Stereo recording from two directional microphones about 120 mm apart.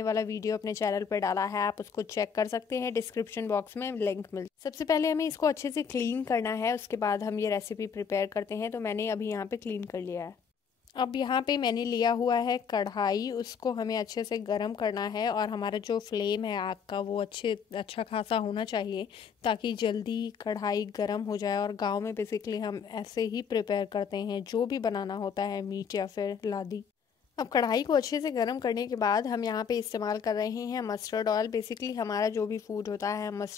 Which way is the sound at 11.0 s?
40° left (ahead or behind).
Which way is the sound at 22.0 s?
20° left (ahead or behind).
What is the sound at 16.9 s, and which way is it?
Speech, 45° left (ahead or behind).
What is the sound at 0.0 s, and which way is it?
Speech, 25° left (ahead or behind).